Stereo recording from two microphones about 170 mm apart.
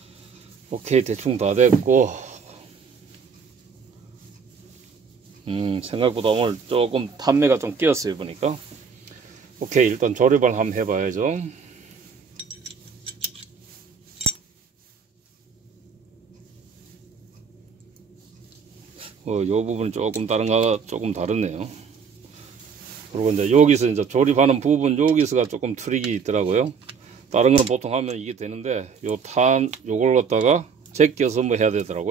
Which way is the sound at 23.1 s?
45° right (ahead or behind).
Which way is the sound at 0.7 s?
40° right (ahead or behind).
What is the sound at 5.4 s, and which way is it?
Speech, 30° right (ahead or behind).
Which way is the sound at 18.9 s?
35° right (ahead or behind).